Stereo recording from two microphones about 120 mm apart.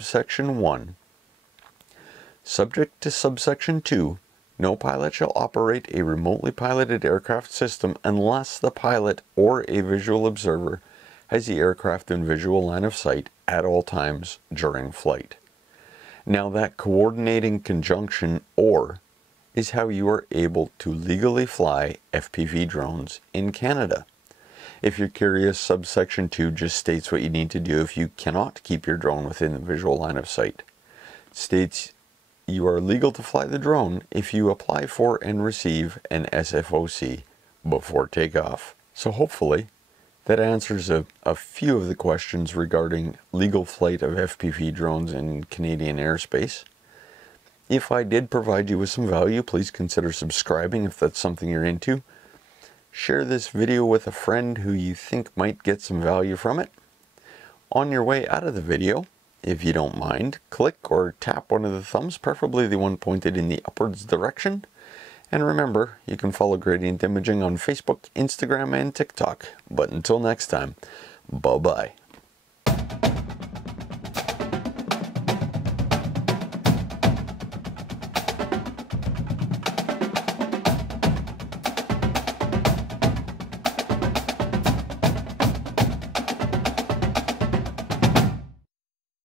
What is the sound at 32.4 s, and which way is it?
Speech, 30° left (ahead or behind).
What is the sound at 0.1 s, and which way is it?
Speech, 40° left (ahead or behind).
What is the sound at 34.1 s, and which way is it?
Speech, 45° left (ahead or behind).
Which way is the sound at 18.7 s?
25° left (ahead or behind).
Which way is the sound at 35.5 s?
50° left (ahead or behind).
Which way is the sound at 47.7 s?
40° left (ahead or behind).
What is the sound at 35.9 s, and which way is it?
Speech, 35° left (ahead or behind).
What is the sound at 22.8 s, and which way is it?
Speech, 25° left (ahead or behind).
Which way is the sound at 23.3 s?
40° left (ahead or behind).